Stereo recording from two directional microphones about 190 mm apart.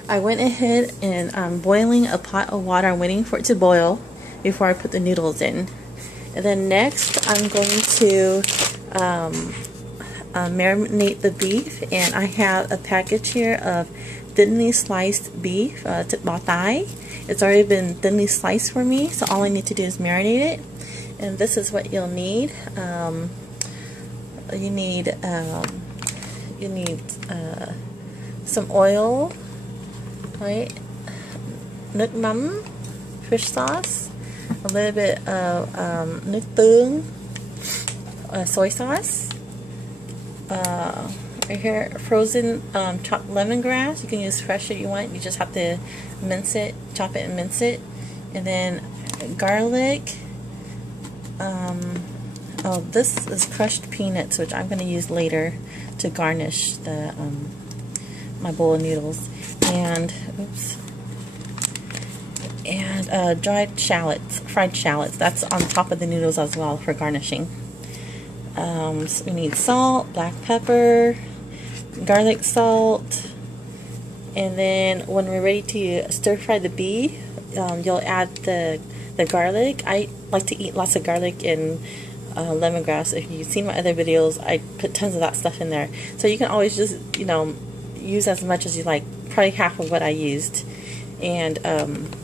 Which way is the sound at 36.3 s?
25° right (ahead or behind).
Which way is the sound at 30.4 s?
5° right (ahead or behind).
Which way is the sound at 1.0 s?
5° left (ahead or behind).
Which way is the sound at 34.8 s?
5° right (ahead or behind).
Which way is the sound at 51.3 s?
15° right (ahead or behind).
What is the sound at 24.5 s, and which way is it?
Speech, 15° right (ahead or behind).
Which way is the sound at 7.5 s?
20° right (ahead or behind).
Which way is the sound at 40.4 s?
5° right (ahead or behind).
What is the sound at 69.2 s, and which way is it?
Speech, 5° right (ahead or behind).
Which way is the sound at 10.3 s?
10° right (ahead or behind).